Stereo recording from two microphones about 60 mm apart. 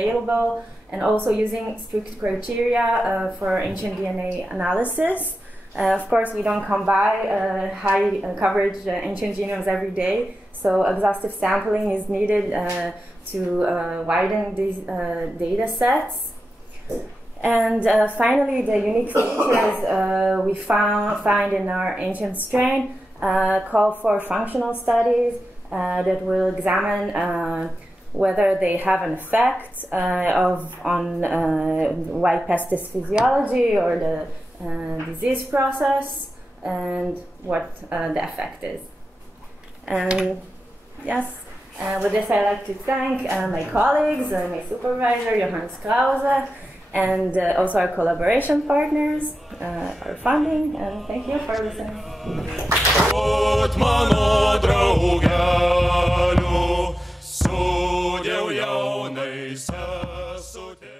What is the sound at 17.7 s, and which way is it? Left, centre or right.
Speech, right.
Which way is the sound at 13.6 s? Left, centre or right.
Centre.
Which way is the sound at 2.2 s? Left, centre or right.
Centre.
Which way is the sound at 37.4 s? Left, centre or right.
Right.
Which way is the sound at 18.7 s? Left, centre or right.
Centre.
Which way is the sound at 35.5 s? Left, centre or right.
Right.